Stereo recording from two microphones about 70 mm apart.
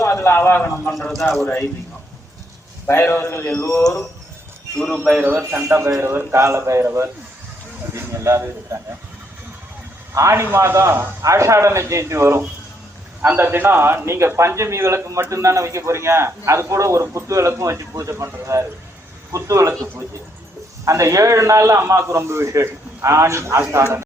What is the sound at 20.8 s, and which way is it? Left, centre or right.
A man's voice, right.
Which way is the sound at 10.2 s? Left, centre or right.
Right.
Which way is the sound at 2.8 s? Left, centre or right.
Left.